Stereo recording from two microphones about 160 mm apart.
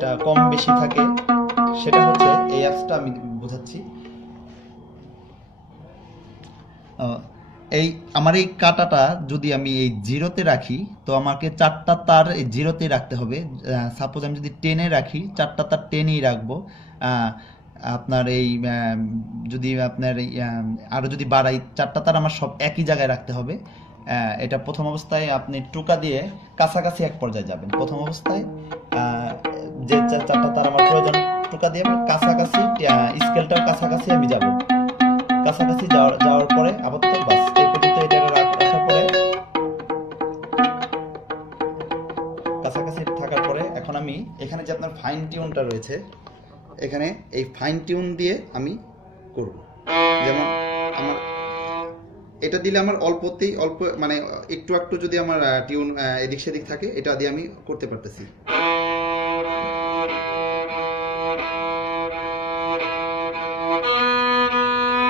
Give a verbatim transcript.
কম বেশি থাকে সেটা হচ্ছে এই অ্যাপসটা আমি বোঝাচ্ছি। এই আমার এই কাটাটা যদি আমি এই জিরোতে রাখি তো আমাকে চারটা তার এই জিরোতে রাখতে হবে। সাপোজ আমি যদি টেনে রাখি চারটা তার টেনেই রাখবো। আপনার এই যদি আপনার আরও যদি বাড়াই চারটা তার আমার সব একই জায়গায় রাখতে হবে। এটা প্রথম অবস্থায় আপনি টোকা দিয়ে কাছাকাছি এক পর্যায়ে যাবেন। প্রথম অবস্থায় যে চারটা তার আমার প্রয়োজন টোকা দিয়ে কাছাকাছি, স্কেলটাও কাছাকাছি আমি যাব। কাছাকাছি যাওয়ার যাওয়ার পরে আপাতত বাস এই পর্যন্ত এটা রাখার পরে কাছাকাছি থাকার পরে এখন আমি এখানে যে আপনার ফাইন টিউনটা রয়েছে এখানে এই ফাইন টিউন দিয়ে আমি করব। যেমন আমার এটা দিলে আমার অল্পতেই অল্প মানে একটু একটু যদি আমার টিউন এদিক সেদিক থাকে এটা দিয়ে আমি করতে পারতেছি।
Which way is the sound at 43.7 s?
50° right (ahead or behind).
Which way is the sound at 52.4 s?
55° right (ahead or behind).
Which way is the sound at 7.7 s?
40° right (ahead or behind).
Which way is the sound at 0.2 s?
25° right (ahead or behind).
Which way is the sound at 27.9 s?
25° right (ahead or behind).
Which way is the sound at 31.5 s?
55° right (ahead or behind).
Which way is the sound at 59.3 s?
35° right (ahead or behind).